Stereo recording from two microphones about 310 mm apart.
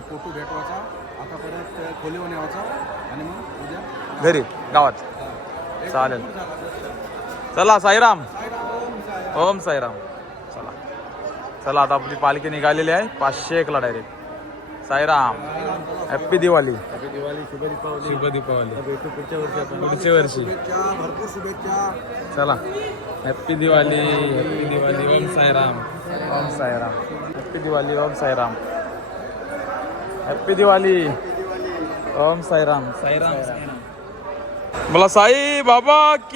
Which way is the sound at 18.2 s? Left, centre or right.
Centre.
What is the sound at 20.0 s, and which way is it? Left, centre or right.
Speech, centre.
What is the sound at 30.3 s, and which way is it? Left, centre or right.
Speech, centre.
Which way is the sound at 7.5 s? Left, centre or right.
Centre.